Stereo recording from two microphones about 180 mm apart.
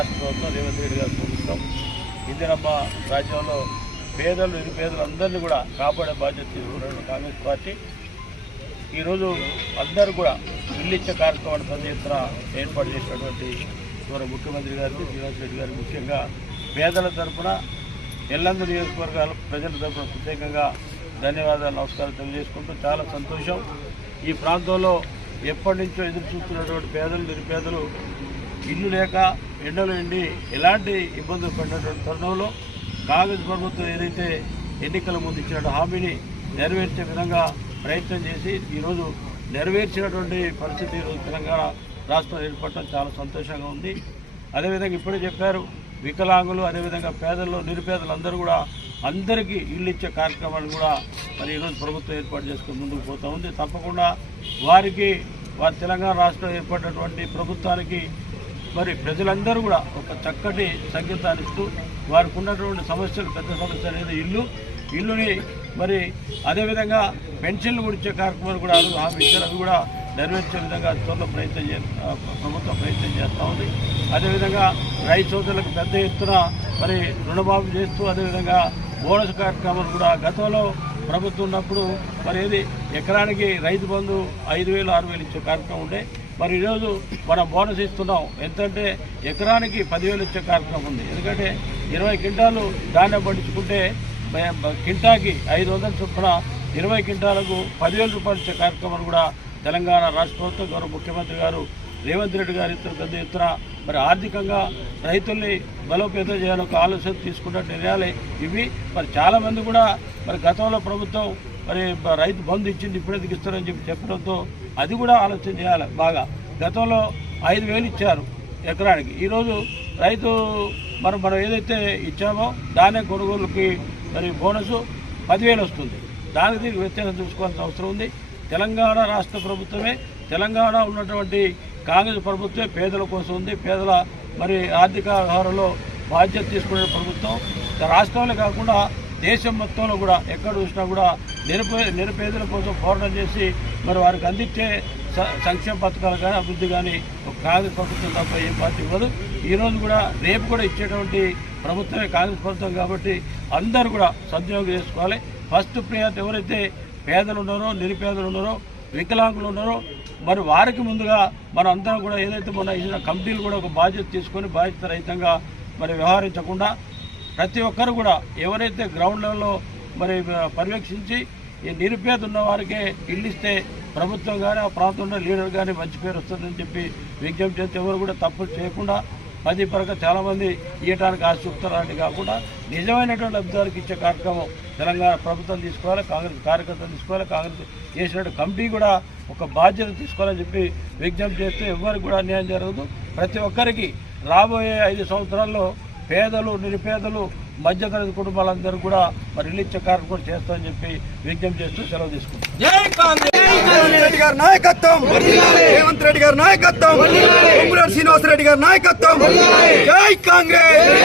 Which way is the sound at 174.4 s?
10° right (ahead or behind).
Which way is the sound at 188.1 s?
5° right (ahead or behind).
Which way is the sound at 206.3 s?
5° right (ahead or behind).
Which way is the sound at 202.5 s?
30° right (ahead or behind).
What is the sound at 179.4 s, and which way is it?
A man's voice, 5° right (ahead or behind).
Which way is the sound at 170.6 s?
10° right (ahead or behind).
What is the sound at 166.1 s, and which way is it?
A man's voice, 5° right (ahead or behind).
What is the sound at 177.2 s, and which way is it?
A man's voice, 10° right (ahead or behind).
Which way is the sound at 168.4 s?
5° right (ahead or behind).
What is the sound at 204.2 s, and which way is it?
A man's voice, 5° right (ahead or behind).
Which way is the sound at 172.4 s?
5° right (ahead or behind).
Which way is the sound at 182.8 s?
10° right (ahead or behind).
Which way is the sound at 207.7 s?
5° right (ahead or behind).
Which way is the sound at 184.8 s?
10° right (ahead or behind).